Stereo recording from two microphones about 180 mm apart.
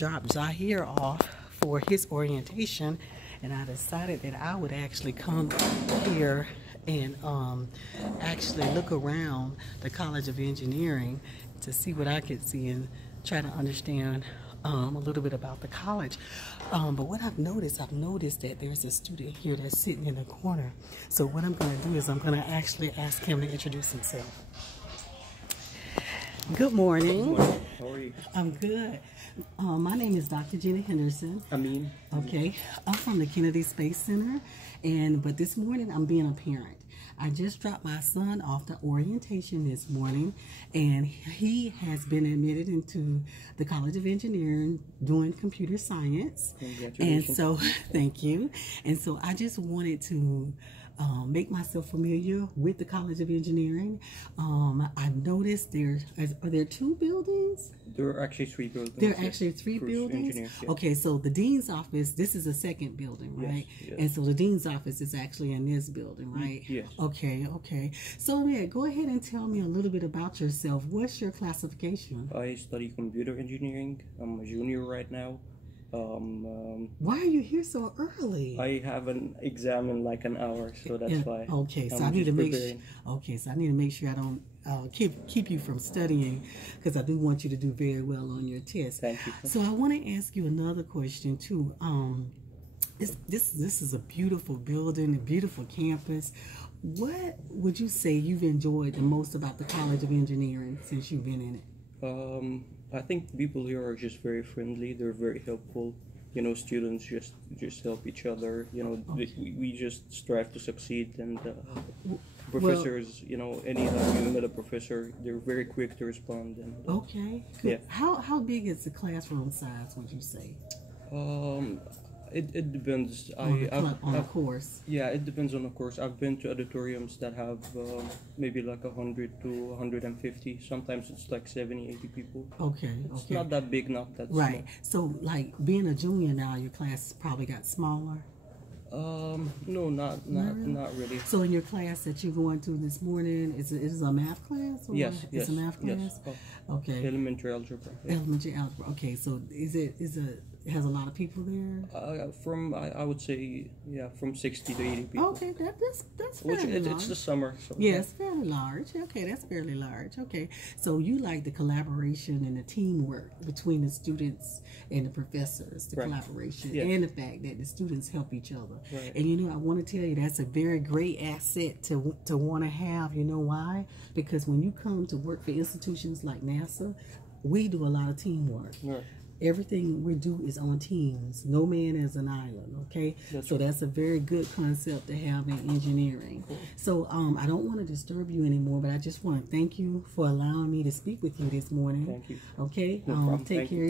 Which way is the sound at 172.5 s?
20° right (ahead or behind).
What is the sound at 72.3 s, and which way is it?
Speech, 10° left (ahead or behind).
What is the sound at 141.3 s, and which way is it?
Speech, 55° right (ahead or behind).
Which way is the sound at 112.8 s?
5° left (ahead or behind).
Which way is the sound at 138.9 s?
5° left (ahead or behind).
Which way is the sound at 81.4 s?
60° right (ahead or behind).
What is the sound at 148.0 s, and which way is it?
Speech, 60° right (ahead or behind).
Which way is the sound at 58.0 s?
10° left (ahead or behind).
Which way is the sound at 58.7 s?
55° right (ahead or behind).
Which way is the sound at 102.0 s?
5° left (ahead or behind).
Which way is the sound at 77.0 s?
55° right (ahead or behind).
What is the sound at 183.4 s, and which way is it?
A woman's voice, 50° right (ahead or behind).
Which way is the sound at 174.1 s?
40° right (ahead or behind).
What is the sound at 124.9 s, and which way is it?
Speech, 5° left (ahead or behind).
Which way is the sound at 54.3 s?
55° right (ahead or behind).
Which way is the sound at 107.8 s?
5° left (ahead or behind).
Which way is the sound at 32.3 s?
45° right (ahead or behind).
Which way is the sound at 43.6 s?
45° right (ahead or behind).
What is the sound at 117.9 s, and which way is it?
A woman's voice, 60° right (ahead or behind).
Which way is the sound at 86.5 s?
55° right (ahead or behind).